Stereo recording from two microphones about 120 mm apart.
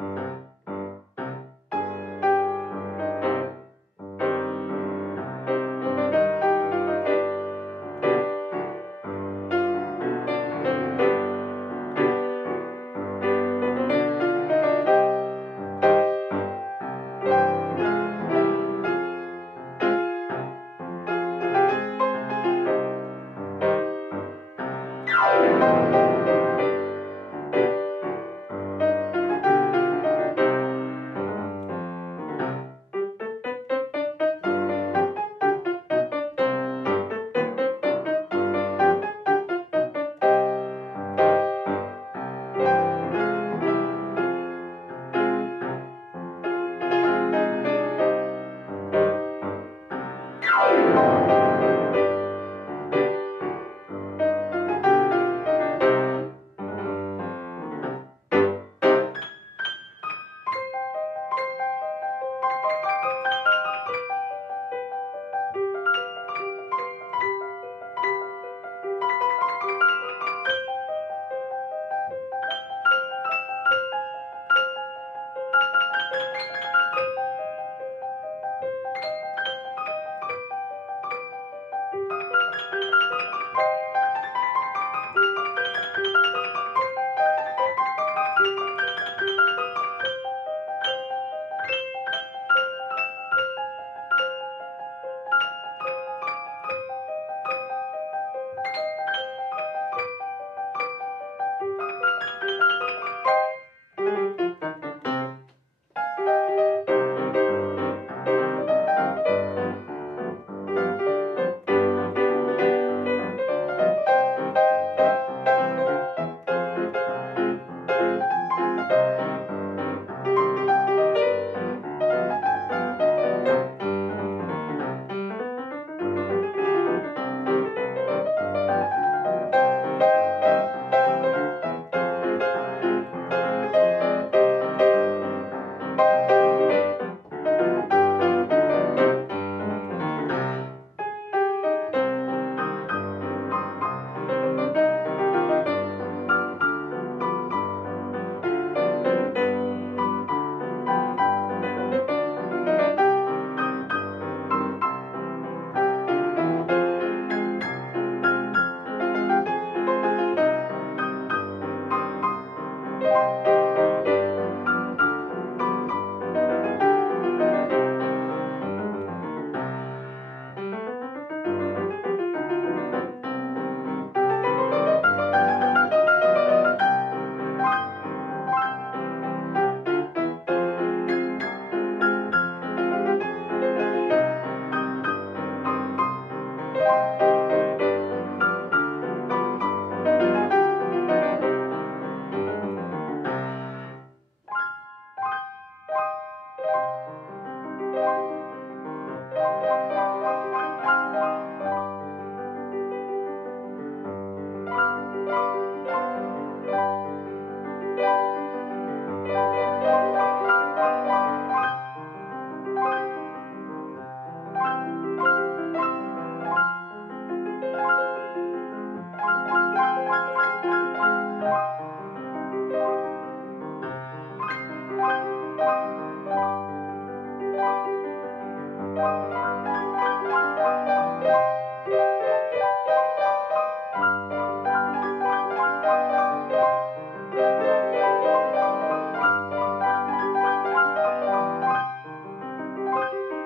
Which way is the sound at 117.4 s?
20° left (ahead or behind).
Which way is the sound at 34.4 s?
20° left (ahead or behind).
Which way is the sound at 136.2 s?
20° left (ahead or behind).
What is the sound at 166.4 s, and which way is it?
Music, 20° left (ahead or behind).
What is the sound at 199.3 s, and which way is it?
Music, 15° left (ahead or behind).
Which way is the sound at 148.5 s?
15° left (ahead or behind).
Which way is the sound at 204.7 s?
15° left (ahead or behind).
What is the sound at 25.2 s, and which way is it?
Music, 15° left (ahead or behind).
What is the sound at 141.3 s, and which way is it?
Music, 15° left (ahead or behind).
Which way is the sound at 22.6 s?
15° left (ahead or behind).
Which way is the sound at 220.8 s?
20° left (ahead or behind).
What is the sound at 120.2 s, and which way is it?
Music, 15° left (ahead or behind).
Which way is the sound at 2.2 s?
25° left (ahead or behind).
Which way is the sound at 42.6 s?
15° left (ahead or behind).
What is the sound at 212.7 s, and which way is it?
Music, 15° left (ahead or behind).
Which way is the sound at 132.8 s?
15° left (ahead or behind).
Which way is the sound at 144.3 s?
15° left (ahead or behind).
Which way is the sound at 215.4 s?
15° left (ahead or behind).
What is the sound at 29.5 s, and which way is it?
Music, 25° left (ahead or behind).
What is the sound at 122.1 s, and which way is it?
Music, 25° left (ahead or behind).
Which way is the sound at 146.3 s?
20° left (ahead or behind).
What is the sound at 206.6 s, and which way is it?
Music, 5° left (ahead or behind).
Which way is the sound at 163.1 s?
10° left (ahead or behind).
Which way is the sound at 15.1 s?
5° left (ahead or behind).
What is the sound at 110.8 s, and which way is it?
Music, 20° left (ahead or behind).